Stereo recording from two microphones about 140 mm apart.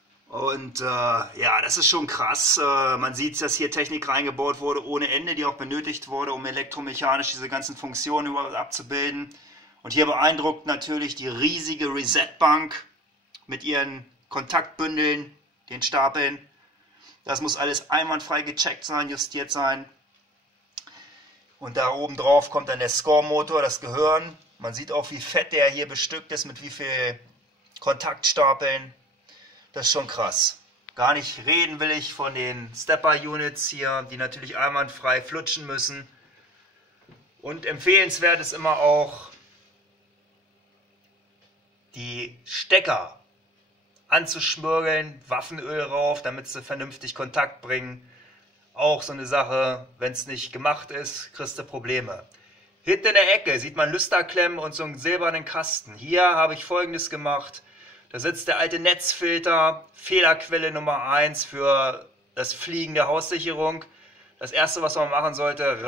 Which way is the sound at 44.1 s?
5° right (ahead or behind).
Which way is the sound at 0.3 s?
20° right (ahead or behind).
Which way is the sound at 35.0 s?
5° right (ahead or behind).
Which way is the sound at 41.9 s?
5° right (ahead or behind).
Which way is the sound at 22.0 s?
20° right (ahead or behind).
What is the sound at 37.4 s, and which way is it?
A man's voice, 10° right (ahead or behind).